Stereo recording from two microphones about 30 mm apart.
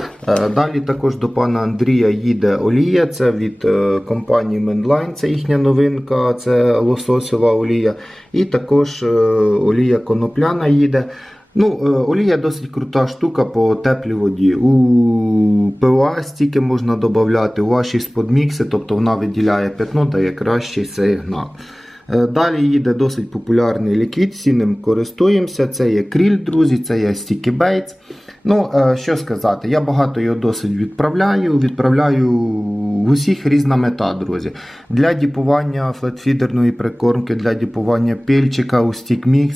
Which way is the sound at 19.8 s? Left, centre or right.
Centre.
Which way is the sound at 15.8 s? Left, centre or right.
Centre.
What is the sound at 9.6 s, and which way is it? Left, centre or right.
Speech, centre.